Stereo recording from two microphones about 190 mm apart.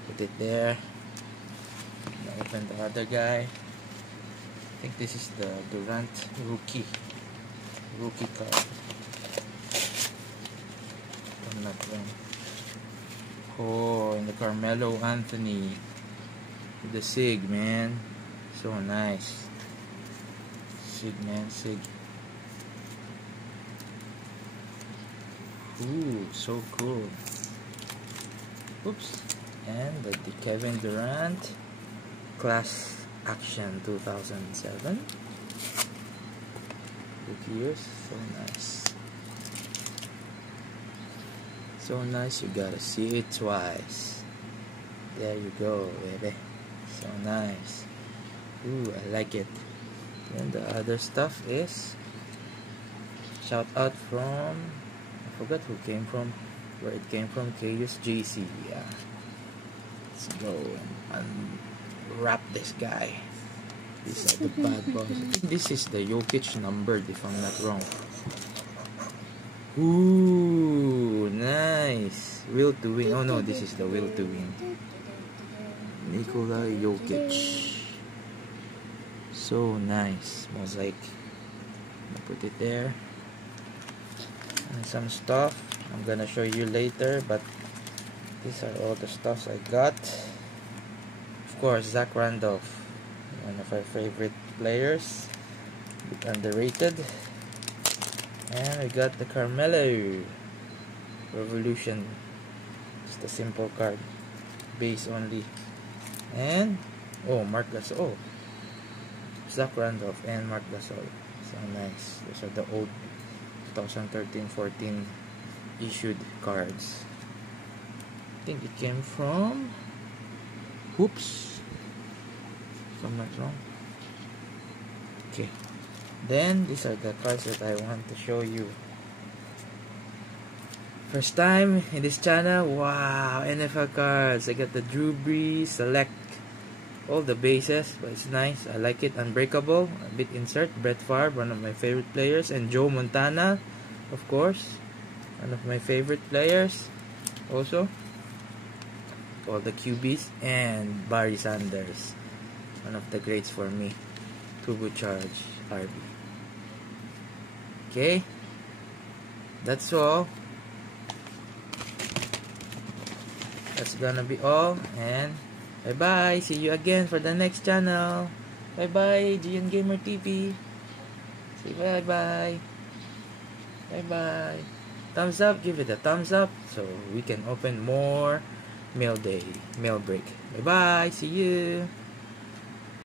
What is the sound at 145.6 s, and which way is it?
Speech, 15° right (ahead or behind).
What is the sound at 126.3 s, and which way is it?
Speech, 25° right (ahead or behind).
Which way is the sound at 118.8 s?
20° right (ahead or behind).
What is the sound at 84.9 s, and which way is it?
Speech, 15° right (ahead or behind).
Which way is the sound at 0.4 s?
20° right (ahead or behind).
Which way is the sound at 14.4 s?
25° right (ahead or behind).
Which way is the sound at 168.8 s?
30° right (ahead or behind).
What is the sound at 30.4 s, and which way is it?
Speech, 25° right (ahead or behind).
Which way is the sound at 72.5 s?
15° right (ahead or behind).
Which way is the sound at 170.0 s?
15° right (ahead or behind).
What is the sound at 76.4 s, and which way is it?
A man's voice, 20° right (ahead or behind).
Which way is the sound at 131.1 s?
15° right (ahead or behind).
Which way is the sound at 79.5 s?
30° right (ahead or behind).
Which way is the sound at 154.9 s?
15° right (ahead or behind).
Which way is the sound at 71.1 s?
15° right (ahead or behind).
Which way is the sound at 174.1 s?
20° right (ahead or behind).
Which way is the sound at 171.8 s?
20° right (ahead or behind).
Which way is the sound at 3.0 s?
25° right (ahead or behind).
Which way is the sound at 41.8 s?
20° right (ahead or behind).